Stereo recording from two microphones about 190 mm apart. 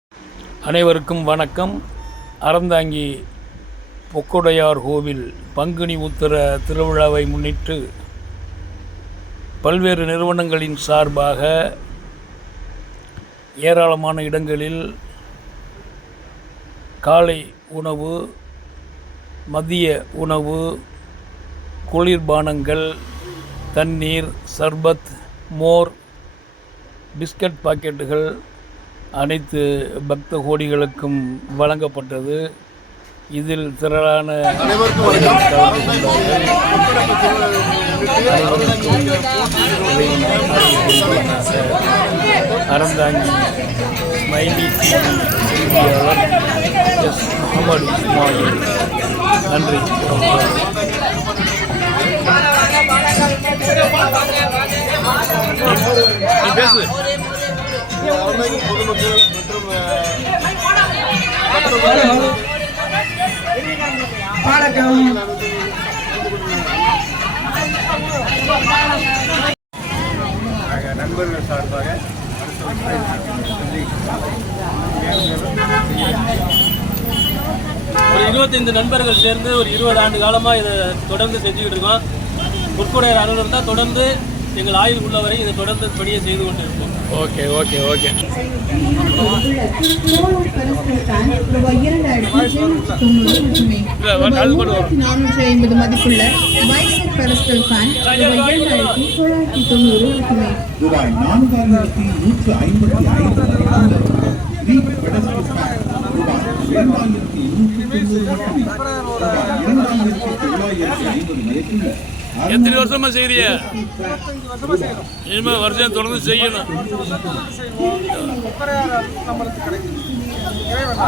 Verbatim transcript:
அனைவருக்கும் வணக்கம். அறந்தாங்கி பொக்குடையார் கோவில் பங்குனி உத்திர திருவிழாவை முன்னிட்டு பல்வேறு நிறுவனங்களின் சார்பாக ஏராளமான இடங்களில் காலை உணவு, மதிய உணவு, குளிர்பானங்கள், தண்ணீர், சர்பத், மோர், பிஸ்கட் பாக்கெட்டுகள் அனைத்து பக்த கோடிகளுக்கும் வழங்கப்பட்டது. இதில் திரளான அறந்தாங்கி ஸ்மைலி டிவி செய்தியாளர் எஸ் முகமது இஸ்மாயில். நன்றி. பொதுமக்கள் மற்றும் நண்பர்கள் சார்பாக ஒரு இருபத்தைந்து நண்பர்கள் சேர்ந்து ஒரு இருபது ஆண்டு காலமாக இதை தொடர்ந்து செஞ்சுக்கிட்டு இருக்கோம். பொற்கொடையார் அலுவலர் தான் தொடர்ந்து எங்கள் ஆயுள் உள்ளவரை இதை தொடர்ந்து பணியை செய்து கொண்டு இருக்கோம். ஓகே ஓகே ஓகே நானூற்றி ஐம்பது மதிப்புள்ள பைசெக் பெரஸ்டல் ஃபேன் இரண்டாயிரத்தி தொள்ளாயிரத்தி தொண்ணூறு மட்டுமே. ரூபாய் நான்காயிரத்தி நூற்று ஐம்பத்தி ஐந்து இரண்டாயிரத்தி நூற்றி தொண்ணூறு இரண்டாயிரத்தி தொள்ளாயிரத்தி ஐம்பது மதிப்புள்ள. எத்தனை வருஷமா செய்யறிய? இனிமே வருஷம் தொடர்ந்து செய்யணும்.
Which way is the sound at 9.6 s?
5° left (ahead or behind).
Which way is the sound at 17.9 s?
20° right (ahead or behind).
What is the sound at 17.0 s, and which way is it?
Speech, centre (ahead or behind).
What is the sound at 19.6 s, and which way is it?
A man's voice, centre (ahead or behind).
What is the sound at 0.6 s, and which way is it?
A man's voice, centre (ahead or behind).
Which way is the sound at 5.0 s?
5° left (ahead or behind).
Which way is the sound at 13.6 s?
5° left (ahead or behind).